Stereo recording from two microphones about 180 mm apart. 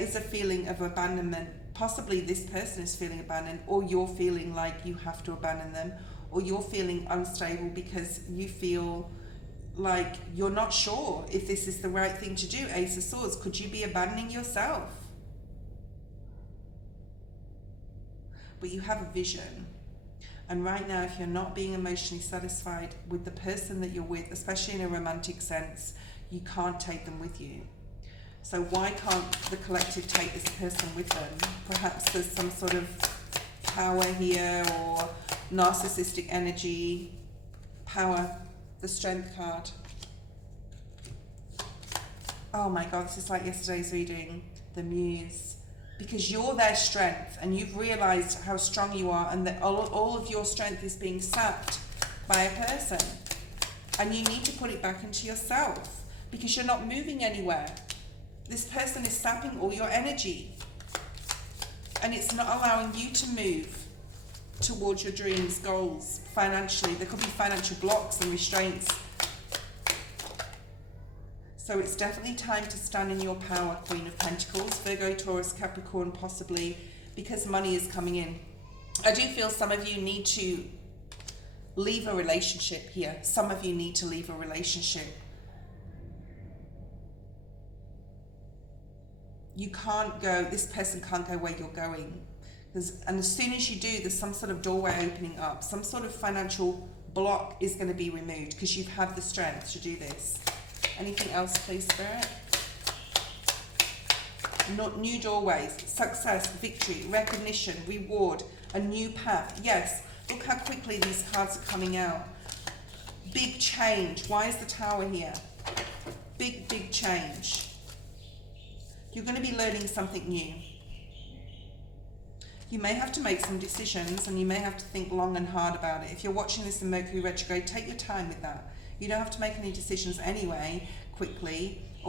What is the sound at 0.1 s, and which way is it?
A woman's voice, 25° left (ahead or behind).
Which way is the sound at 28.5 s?
25° left (ahead or behind).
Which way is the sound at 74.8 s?
30° left (ahead or behind).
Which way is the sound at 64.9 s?
35° left (ahead or behind).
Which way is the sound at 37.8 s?
30° left (ahead or behind).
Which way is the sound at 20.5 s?
30° left (ahead or behind).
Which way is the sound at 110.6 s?
20° left (ahead or behind).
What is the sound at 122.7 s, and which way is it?
A woman's voice, 30° left (ahead or behind).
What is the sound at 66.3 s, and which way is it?
A woman's voice, 30° left (ahead or behind).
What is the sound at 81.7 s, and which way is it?
A woman's voice, 25° left (ahead or behind).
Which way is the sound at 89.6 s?
25° left (ahead or behind).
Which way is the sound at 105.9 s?
30° left (ahead or behind).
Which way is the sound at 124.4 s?
25° left (ahead or behind).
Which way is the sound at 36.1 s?
30° left (ahead or behind).